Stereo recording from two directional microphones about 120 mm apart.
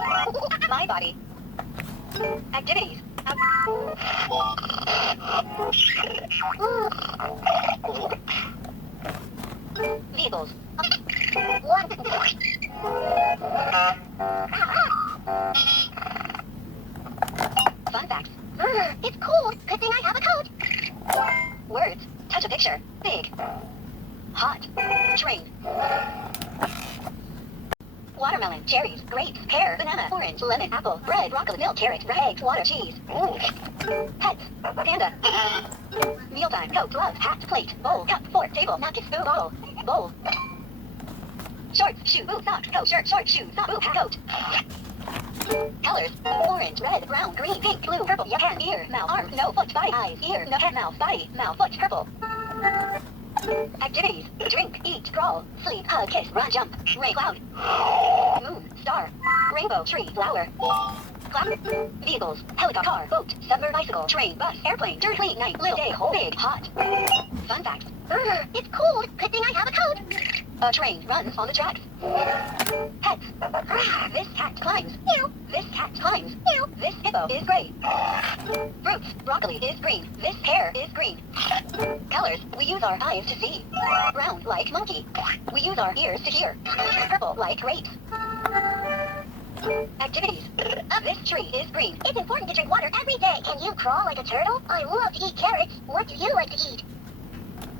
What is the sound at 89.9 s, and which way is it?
Speech, 35° right (ahead or behind).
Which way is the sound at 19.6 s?
25° right (ahead or behind).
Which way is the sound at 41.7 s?
35° right (ahead or behind).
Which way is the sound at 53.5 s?
35° right (ahead or behind).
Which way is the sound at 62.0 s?
30° right (ahead or behind).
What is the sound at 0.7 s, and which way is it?
A woman's voice, 25° right (ahead or behind).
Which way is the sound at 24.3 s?
25° right (ahead or behind).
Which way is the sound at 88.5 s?
35° right (ahead or behind).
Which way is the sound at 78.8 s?
35° right (ahead or behind).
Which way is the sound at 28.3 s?
30° right (ahead or behind).